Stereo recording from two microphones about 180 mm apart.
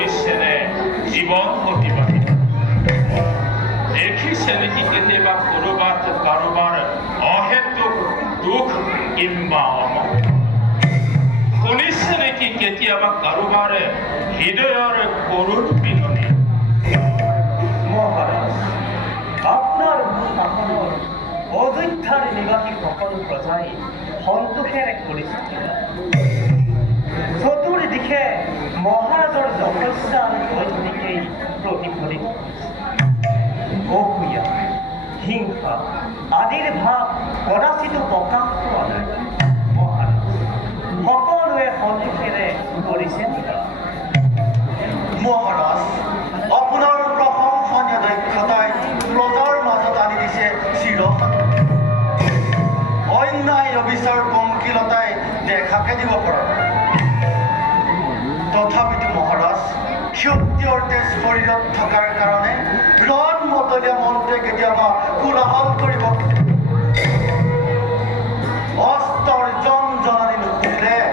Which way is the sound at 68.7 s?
70° right (ahead or behind).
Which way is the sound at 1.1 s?
60° right (ahead or behind).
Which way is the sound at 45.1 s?
70° right (ahead or behind).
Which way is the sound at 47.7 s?
70° right (ahead or behind).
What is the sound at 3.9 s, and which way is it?
Speech, 60° right (ahead or behind).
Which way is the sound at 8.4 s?
65° right (ahead or behind).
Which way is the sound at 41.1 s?
70° right (ahead or behind).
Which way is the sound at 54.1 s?
70° right (ahead or behind).